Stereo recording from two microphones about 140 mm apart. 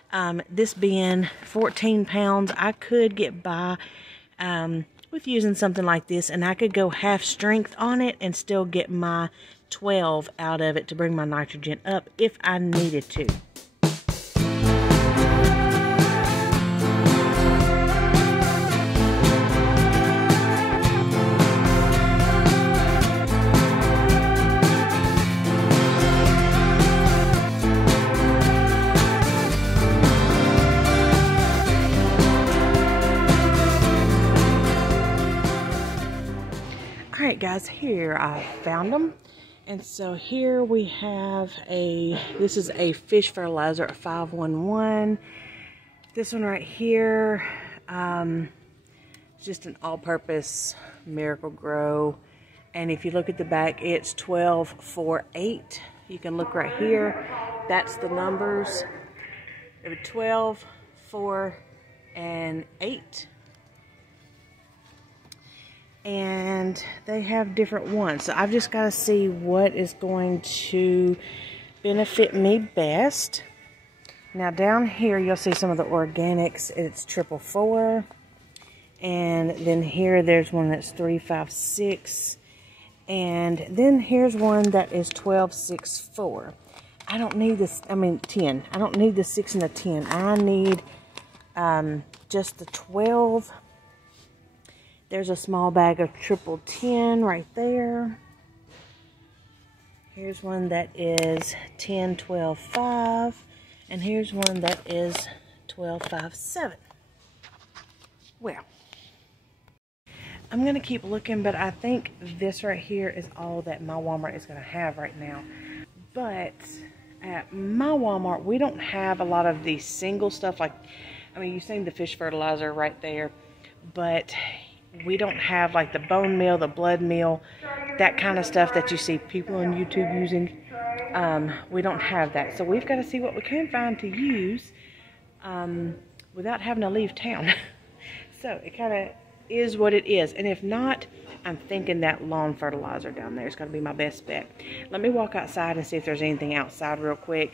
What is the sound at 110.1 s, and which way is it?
Speech, 10° right (ahead or behind).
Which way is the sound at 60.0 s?
15° right (ahead or behind).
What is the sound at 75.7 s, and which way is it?
Speech, 15° right (ahead or behind).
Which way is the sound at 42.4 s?
30° right (ahead or behind).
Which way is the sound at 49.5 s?
10° right (ahead or behind).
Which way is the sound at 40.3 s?
35° right (ahead or behind).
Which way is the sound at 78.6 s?
15° right (ahead or behind).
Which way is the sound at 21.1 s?
Centre (ahead or behind).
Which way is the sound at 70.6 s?
50° left (ahead or behind).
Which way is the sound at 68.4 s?
20° left (ahead or behind).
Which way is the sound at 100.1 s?
20° right (ahead or behind).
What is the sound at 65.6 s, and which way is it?
Speech, 20° right (ahead or behind).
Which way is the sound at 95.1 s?
15° right (ahead or behind).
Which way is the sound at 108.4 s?
5° right (ahead or behind).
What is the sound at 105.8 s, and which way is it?
Speech, centre (ahead or behind).